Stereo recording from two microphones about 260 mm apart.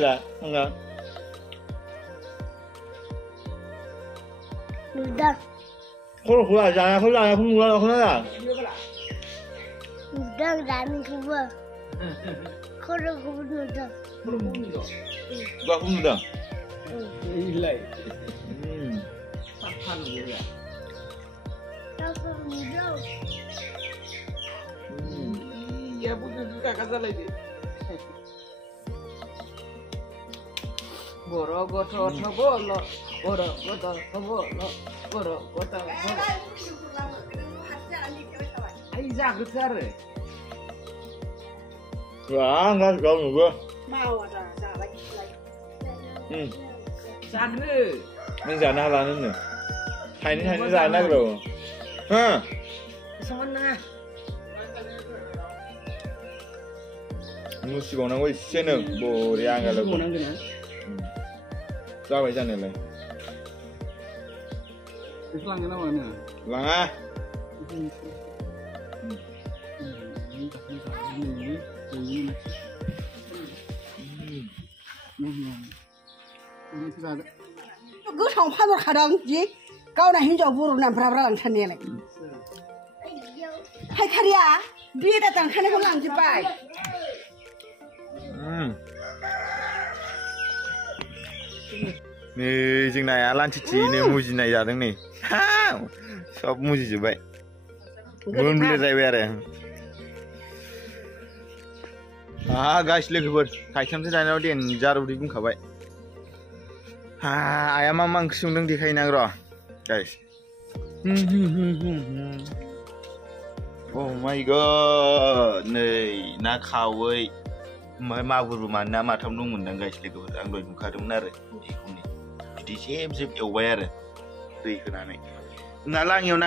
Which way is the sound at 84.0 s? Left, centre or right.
Centre.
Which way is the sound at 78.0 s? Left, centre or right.
Centre.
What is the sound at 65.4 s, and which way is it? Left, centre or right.
Speech, centre.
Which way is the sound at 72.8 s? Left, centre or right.
Centre.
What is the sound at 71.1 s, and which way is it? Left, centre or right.
Speech, centre.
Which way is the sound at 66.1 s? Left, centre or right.
Centre.